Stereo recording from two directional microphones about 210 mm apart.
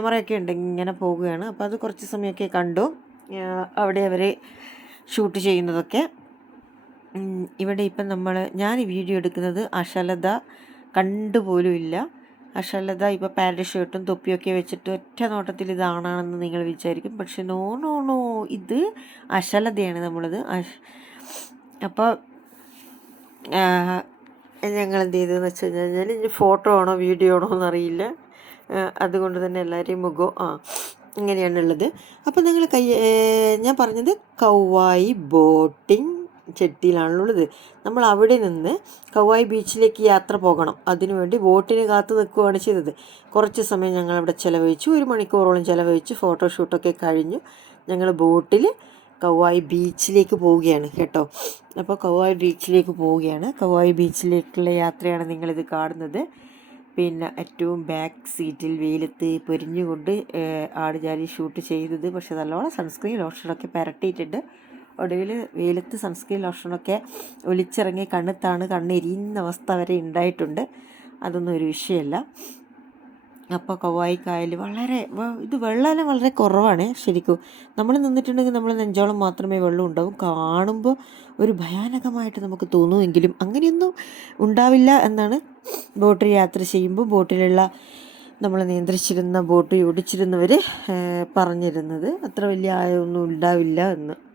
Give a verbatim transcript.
ക്യാമറയൊക്കെ ഉണ്ട്, ഇങ്ങനെ പോവുകയാണ്. അപ്പോൾ അത് കുറച്ച് സമയമൊക്കെ കണ്ടു അവിടെ അവർ ഷൂട്ട് ചെയ്യുന്നതൊക്കെ. ഇവിടെ ഇപ്പം നമ്മൾ ഞാൻ വീഡിയോ എടുക്കുന്നത് അഷലത കണ്ടുപോലും ഇല്ല. അഷലത ഇപ്പോൾ പാൻറ് ഷർട്ടും തൊപ്പിയൊക്കെ വെച്ചിട്ട് ഒറ്റ നോട്ടത്തിൽ ഇതാണെന്ന് നിങ്ങൾ വിചാരിക്കും. പക്ഷെ നോ നോ നോ ഇത് അഷലതയാണ് നമ്മളത്. അഷ് അപ്പോൾ ഞങ്ങൾ എന്ത് ചെയ്തതെന്ന് വെച്ച് കഴിഞ്ഞാൽ ഇനി ഫോട്ടോ ആണോ വീഡിയോ ആണോ എന്നറിയില്ല, അതുകൊണ്ട് തന്നെ എല്ലാവരെയും മുഖം ആ ഇങ്ങനെയാണുള്ളത്. അപ്പോൾ ഞങ്ങൾ കൈ ഞാൻ പറഞ്ഞത് കൗവായി ബോട്ടിംഗ് ചെട്ടിയിലാണുള്ളത്. നമ്മൾ അവിടെ നിന്ന് കൗവായി ബീച്ചിലേക്ക് യാത്ര പോകണം. അതിനുവേണ്ടി ബോട്ടിന് കാത്ത് നിൽക്കുകയാണ് ചെയ്തത്. കുറച്ച് സമയം ഞങ്ങളവിടെ ചിലവഴിച്ചു, ഒരു മണിക്കൂറോളം ചിലവഴിച്ച് ഫോട്ടോഷൂട്ടൊക്കെ കഴിഞ്ഞു ഞങ്ങൾ ബോട്ടിൽ കൗവായി ബീച്ചിലേക്ക് പോവുകയാണ് കേട്ടോ. അപ്പോൾ കൗവായി ബീച്ചിലേക്ക് പോവുകയാണ്. കൗവായി ബീച്ചിലേക്കുള്ള യാത്രയാണ് നിങ്ങളിത് കാണുന്നത്. പിന്നെ ഏറ്റവും ബാക്ക് സീറ്റിൽ വെയിലത്ത് പൊരിഞ്ഞുകൊണ്ട് ആടുജാലി ഷൂട്ട് ചെയ്തത്. പക്ഷെ നല്ലോണം സൺസ്ക്രീൻ ലോഷനൊക്കെ പുരട്ടിയിട്ടുണ്ട്. ഒടുവിൽ വെയിലത്ത് സൺസ്ക്രീൻ ലോഷനൊക്കെ ഒലിച്ചിറങ്ങി കണ്ണെത്താണ് കണ്ണെരിയുന്ന അവസ്ഥ വരെ ഉണ്ടായിട്ടുണ്ട്. അതൊന്നും ഒരു വിഷയമല്ല. അപ്പോൾ കൗവായി കായൽ വളരെ ഇത് വെള്ളം വളരെ കുറവാണ് ശരിക്കും. നമ്മൾ നിന്നിട്ടുണ്ടെങ്കിൽ നമ്മൾ നെഞ്ചോളം മാത്രമേ വെള്ളം ഉണ്ടാവും. കാണുമ്പോൾ ഒരു ഭയാനകമായിട്ട് നമുക്ക് തോന്നുമെങ്കിലും അങ്ങനെയൊന്നും ഉണ്ടാവില്ല എന്നാണ്. ബോട്ടിൽ യാത്ര ചെയ്യുമ്പോൾ ബോട്ടിലുള്ള നമ്മൾ നിയന്ത്രിച്ചിരുന്ന ബോട്ട് ഓടിച്ചിരുന്നവർ പറഞ്ഞിരുന്നത്. അത്ര വലിയ ആയമൊന്നും ഉണ്ടാവില്ല എന്ന്.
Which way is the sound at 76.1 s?
30° right (ahead or behind).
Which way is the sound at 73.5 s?
5° right (ahead or behind).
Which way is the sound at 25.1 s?
15° right (ahead or behind).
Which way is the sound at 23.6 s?
5° right (ahead or behind).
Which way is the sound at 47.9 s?
25° right (ahead or behind).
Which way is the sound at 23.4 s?
5° right (ahead or behind).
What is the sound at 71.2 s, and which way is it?
A woman's voice, 10° right (ahead or behind).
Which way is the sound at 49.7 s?
35° right (ahead or behind).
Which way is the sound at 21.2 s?
Centre (ahead or behind).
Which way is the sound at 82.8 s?
40° right (ahead or behind).